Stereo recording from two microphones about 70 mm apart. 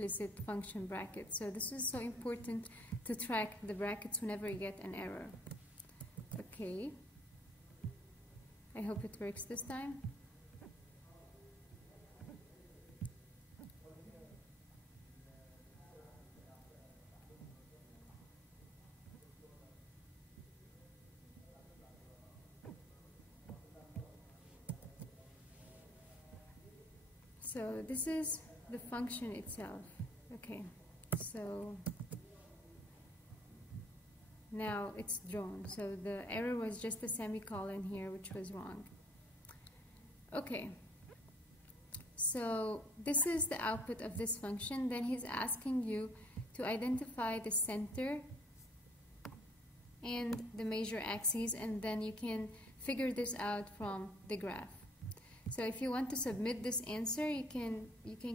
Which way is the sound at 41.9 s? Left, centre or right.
Centre.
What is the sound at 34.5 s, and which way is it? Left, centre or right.
A woman's voice, left.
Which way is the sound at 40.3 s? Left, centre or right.
Left.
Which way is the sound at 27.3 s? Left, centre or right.
Left.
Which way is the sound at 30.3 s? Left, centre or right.
Left.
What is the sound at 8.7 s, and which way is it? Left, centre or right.
A woman's voice, left.